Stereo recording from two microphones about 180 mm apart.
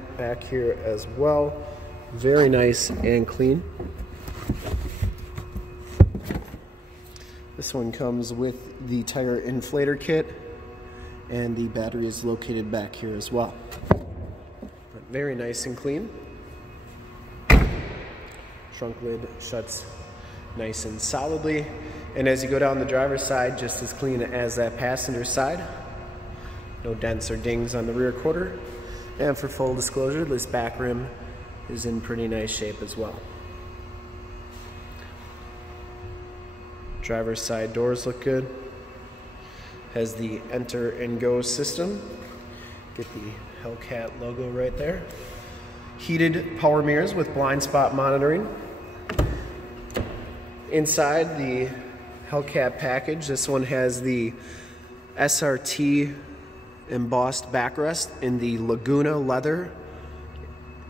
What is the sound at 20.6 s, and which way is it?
A man's voice, centre (ahead or behind).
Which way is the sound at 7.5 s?
15° left (ahead or behind).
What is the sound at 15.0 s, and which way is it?
Speech, 5° right (ahead or behind).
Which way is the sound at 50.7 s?
10° right (ahead or behind).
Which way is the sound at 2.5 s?
45° right (ahead or behind).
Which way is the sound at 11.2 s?
20° right (ahead or behind).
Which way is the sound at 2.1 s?
25° right (ahead or behind).